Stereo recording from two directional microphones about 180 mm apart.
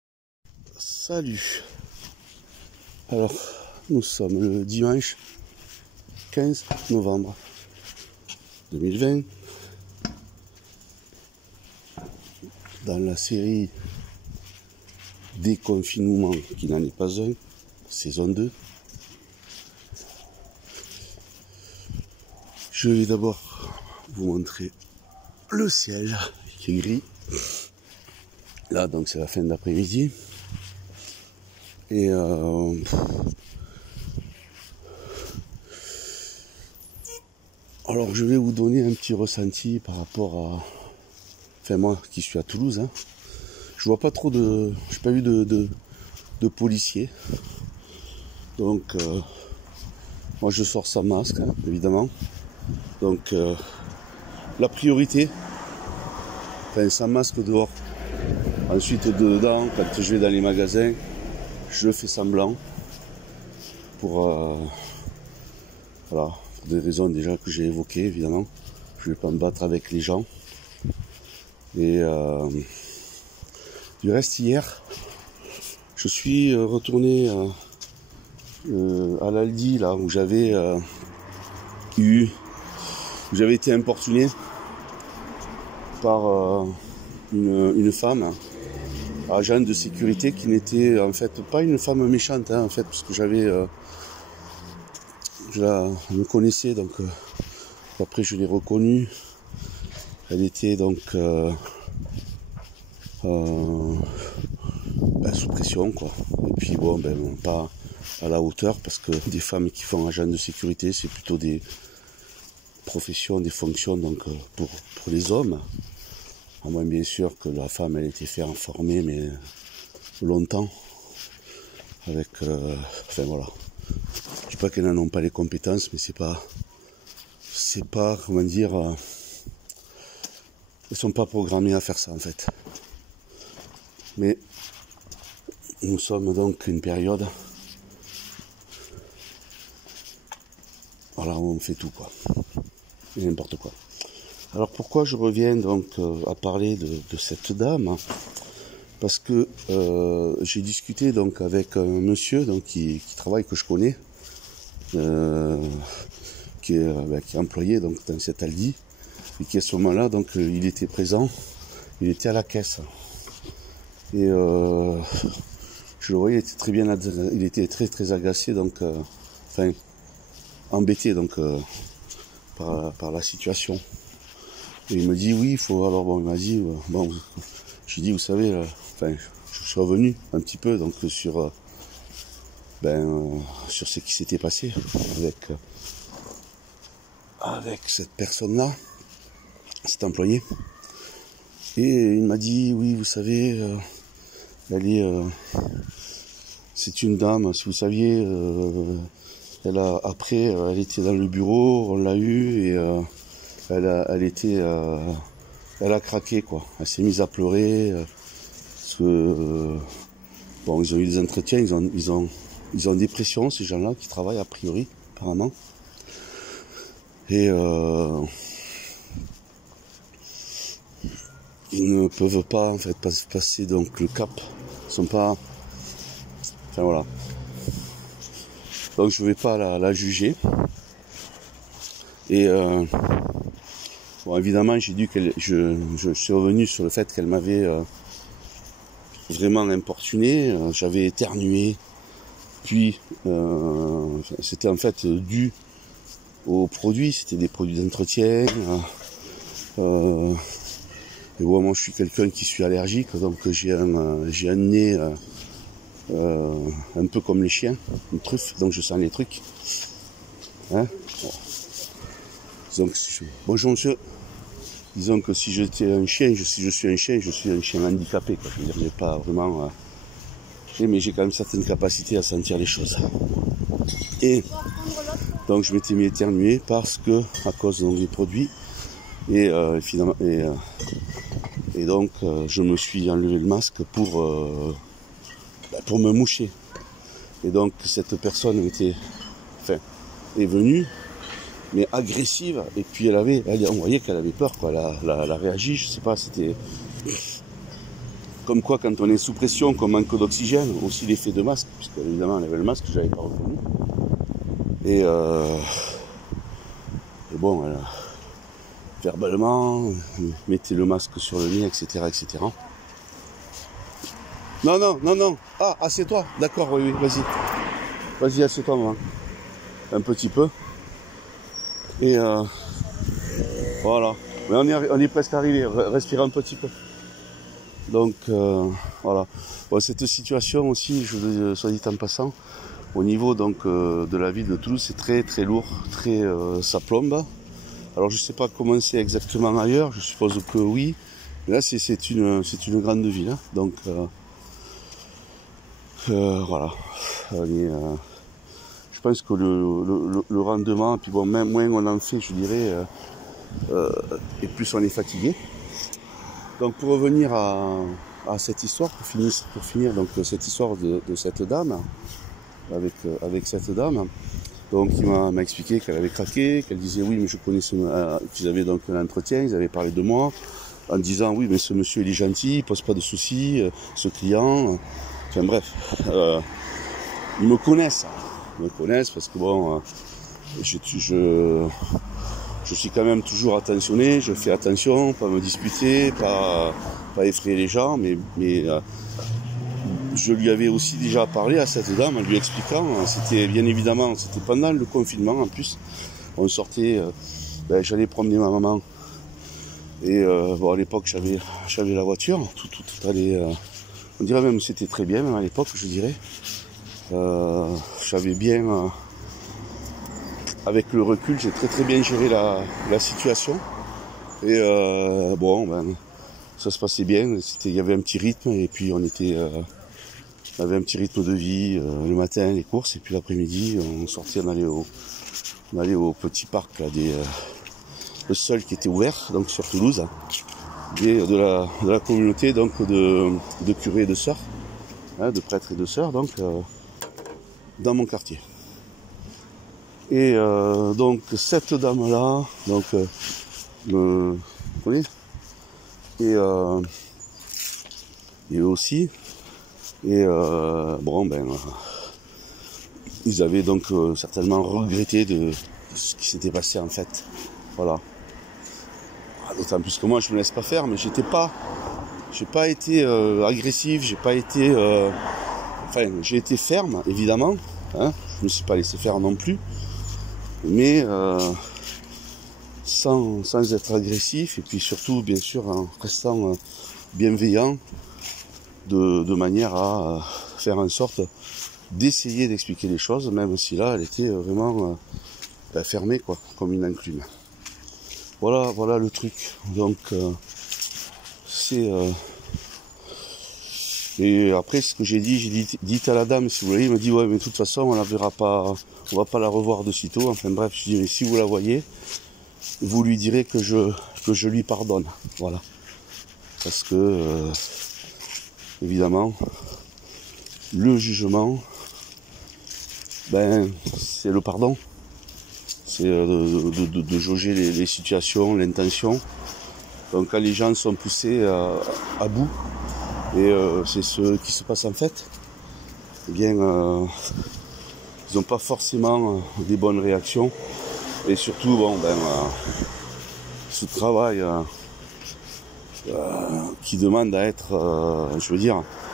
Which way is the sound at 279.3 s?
45° right (ahead or behind).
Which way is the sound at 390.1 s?
55° right (ahead or behind).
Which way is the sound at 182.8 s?
50° right (ahead or behind).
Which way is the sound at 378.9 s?
55° right (ahead or behind).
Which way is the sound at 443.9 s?
30° right (ahead or behind).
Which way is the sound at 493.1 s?
45° right (ahead or behind).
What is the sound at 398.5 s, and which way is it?
Speech, 50° right (ahead or behind).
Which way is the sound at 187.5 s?
35° right (ahead or behind).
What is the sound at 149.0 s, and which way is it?
Speech, 50° right (ahead or behind).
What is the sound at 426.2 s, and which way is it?
Speech, 50° right (ahead or behind).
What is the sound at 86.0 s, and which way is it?
Speech, 25° right (ahead or behind).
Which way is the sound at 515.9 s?
50° right (ahead or behind).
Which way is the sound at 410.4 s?
40° right (ahead or behind).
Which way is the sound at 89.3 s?
50° right (ahead or behind).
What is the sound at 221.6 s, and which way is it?
Speech, 50° right (ahead or behind).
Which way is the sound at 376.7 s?
20° right (ahead or behind).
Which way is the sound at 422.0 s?
55° right (ahead or behind).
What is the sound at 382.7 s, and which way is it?
Speech, 45° right (ahead or behind).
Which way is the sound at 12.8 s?
50° right (ahead or behind).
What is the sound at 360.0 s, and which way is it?
Speech, 35° right (ahead or behind).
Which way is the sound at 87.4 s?
45° right (ahead or behind).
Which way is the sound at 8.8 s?
30° right (ahead or behind).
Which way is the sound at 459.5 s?
40° right (ahead or behind).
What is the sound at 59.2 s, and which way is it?
Speech, 60° right (ahead or behind).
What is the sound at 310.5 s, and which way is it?
Speech, 40° right (ahead or behind).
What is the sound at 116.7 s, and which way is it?
Speech, 35° right (ahead or behind).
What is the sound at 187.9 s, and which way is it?
Speech, 55° right (ahead or behind).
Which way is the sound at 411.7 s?
50° right (ahead or behind).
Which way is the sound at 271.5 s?
50° right (ahead or behind).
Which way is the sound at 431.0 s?
40° right (ahead or behind).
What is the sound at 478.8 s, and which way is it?
Speech, 40° right (ahead or behind).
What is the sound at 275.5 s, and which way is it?
Speech, 50° right (ahead or behind).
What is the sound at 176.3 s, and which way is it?
Speech, 55° right (ahead or behind).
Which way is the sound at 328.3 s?
40° right (ahead or behind).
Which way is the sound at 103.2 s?
55° right (ahead or behind).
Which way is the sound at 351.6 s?
25° right (ahead or behind).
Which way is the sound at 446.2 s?
30° right (ahead or behind).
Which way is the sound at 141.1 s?
40° right (ahead or behind).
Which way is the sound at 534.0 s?
35° right (ahead or behind).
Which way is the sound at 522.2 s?
55° right (ahead or behind).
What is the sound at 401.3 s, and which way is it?
Speech, 35° right (ahead or behind).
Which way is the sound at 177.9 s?
60° right (ahead or behind).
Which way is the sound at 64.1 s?
55° right (ahead or behind).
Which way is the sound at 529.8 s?
40° right (ahead or behind).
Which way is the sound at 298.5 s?
45° right (ahead or behind).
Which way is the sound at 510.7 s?
50° right (ahead or behind).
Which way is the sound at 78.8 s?
40° right (ahead or behind).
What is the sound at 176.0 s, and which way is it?
Speech, 35° right (ahead or behind).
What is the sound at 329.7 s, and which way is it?
Speech, 50° right (ahead or behind).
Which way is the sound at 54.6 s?
40° right (ahead or behind).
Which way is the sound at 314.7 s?
55° right (ahead or behind).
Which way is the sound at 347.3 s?
25° right (ahead or behind).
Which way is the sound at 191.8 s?
60° right (ahead or behind).